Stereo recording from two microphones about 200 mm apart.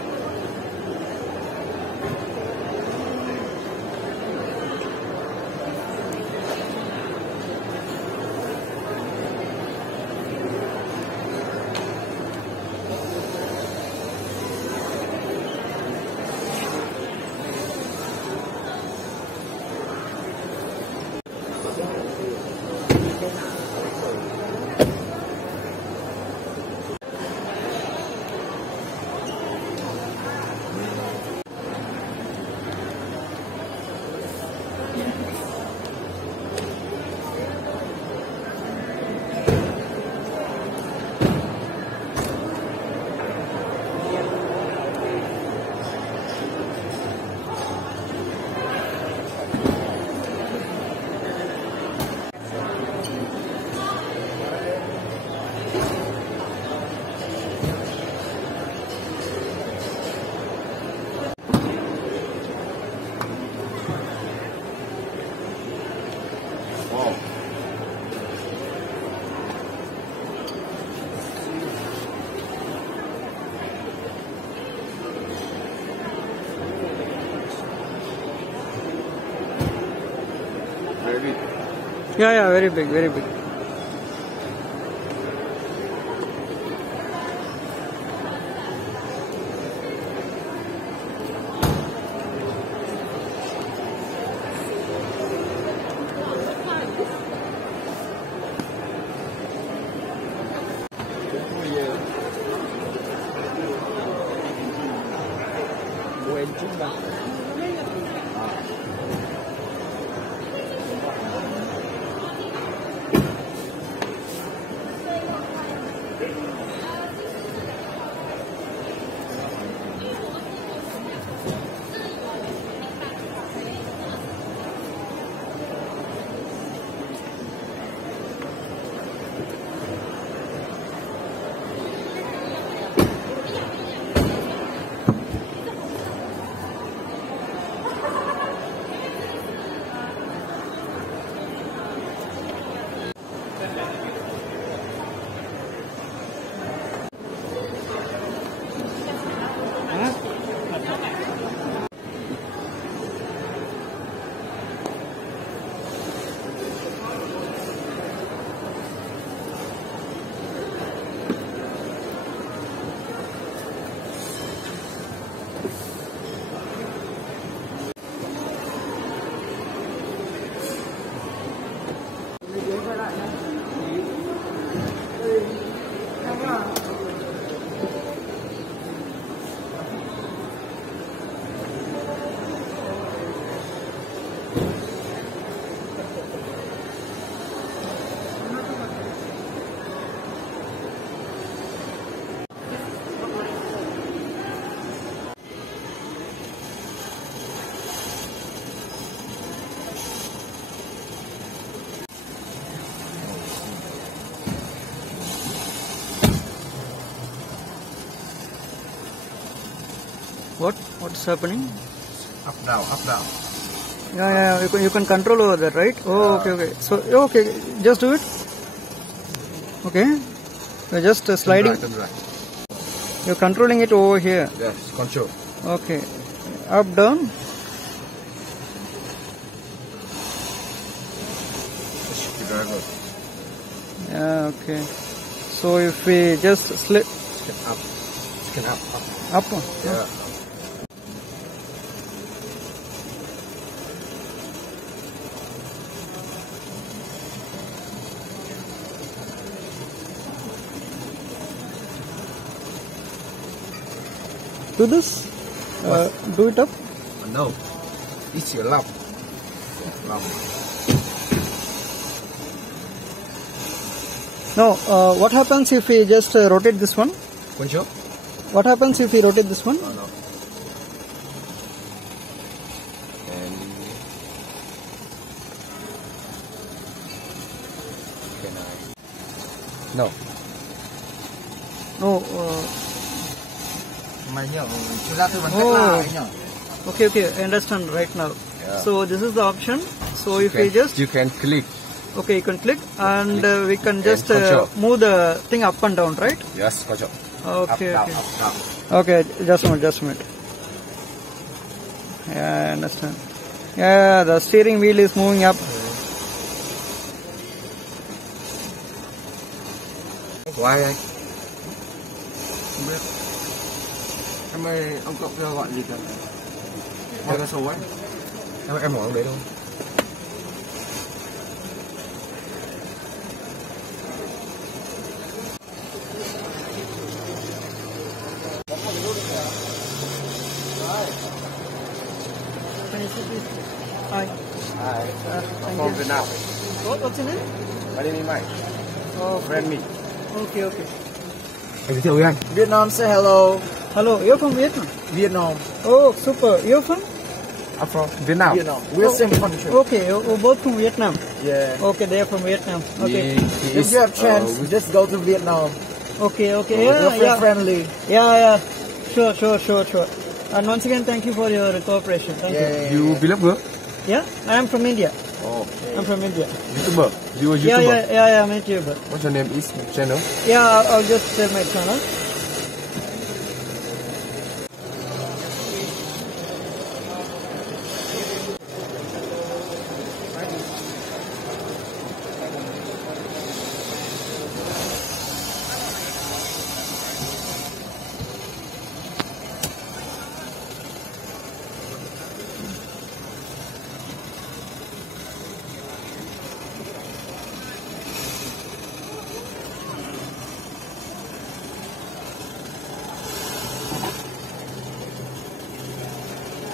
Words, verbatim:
Yeah, yeah, very big, very big. What? What's happening? Up down, up down. Yeah, yeah, you can, you can control over that, right? Oh, okay, okay. So, okay, just do it. Okay. You're just uh, sliding. Right, right. You're controlling it over here. Yes, control. Okay. Up, down. Yeah, okay. So if we just slip. Skin up. Skin up. Up. Up? Yeah. Do this? Uh, do it up? No. It's your lap. Lap. No, uh, what happens if we just uh, rotate this one? Control? What happens if we rotate this one? Oh, no. And can I? No. No. Uh, oh. Okay, okay, I understand right now. Yeah. So this is the option. So you if can, we just you can click. Okay, you can click and click. Uh, we can just uh, move the thing up and down, right? Yes, control. Okay, up, okay. Down, up, down. Okay, just a minute, just a minute. Yeah, I understand. Yeah, the steering wheel is moving up. Why? Em ơi, ông cậu kêu gọi gì cả? Gọi cái số ấy. Em em hỏi ông đấy đâu? Hi. Hi. I'm from Vietnam. What? What's your name? My name is Mike. Oh, friend me. Okay, okay. Anh giới thiệu với anh. Vietnam, say hello. Hello, you're from Vietnam? Vietnam. Oh, super. You're from? I'm from Vietnam. Vietnam. We're oh, same country. Okay, we're both from Vietnam. Yeah. Okay, they're from Vietnam. Okay. Yeah, if you have chance, uh, just go to Vietnam. Okay, okay. Yeah, yeah, yeah. Friendly. Yeah, yeah. Sure, sure, sure, sure. And once again, thank you for your cooperation. Thank yeah, you. You belong where? Yeah, I am from India. Oh, okay. I'm from India. YouTuber? You are YouTuber? Yeah, yeah, yeah, yeah, I'm a YouTuber. What's your name? Is channel? Yeah, I'll, I'll just tell my channel.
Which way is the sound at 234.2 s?
Centre (ahead or behind).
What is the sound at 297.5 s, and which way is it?
Speech, centre (ahead or behind).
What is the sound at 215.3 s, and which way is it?
Speech, 15° right (ahead or behind).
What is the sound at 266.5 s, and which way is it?
Speech, 15° right (ahead or behind).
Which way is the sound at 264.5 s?
15° right (ahead or behind).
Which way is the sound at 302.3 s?
Centre (ahead or behind).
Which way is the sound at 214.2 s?
15° right (ahead or behind).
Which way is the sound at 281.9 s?
15° right (ahead or behind).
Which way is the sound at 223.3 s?
Centre (ahead or behind).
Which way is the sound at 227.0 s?
15° right (ahead or behind).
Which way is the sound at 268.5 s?
30° right (ahead or behind).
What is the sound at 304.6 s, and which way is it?
Speech, 5° right (ahead or behind).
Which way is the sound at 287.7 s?
15° left (ahead or behind).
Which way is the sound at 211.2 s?
Centre (ahead or behind).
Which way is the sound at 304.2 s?
15° right (ahead or behind).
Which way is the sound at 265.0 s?
30° right (ahead or behind).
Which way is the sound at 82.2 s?
Centre (ahead or behind).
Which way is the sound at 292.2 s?
5° left (ahead or behind).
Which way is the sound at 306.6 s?
Centre (ahead or behind).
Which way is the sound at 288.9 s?
Centre (ahead or behind).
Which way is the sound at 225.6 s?
5° right (ahead or behind).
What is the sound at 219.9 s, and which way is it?
Speech, centre (ahead or behind).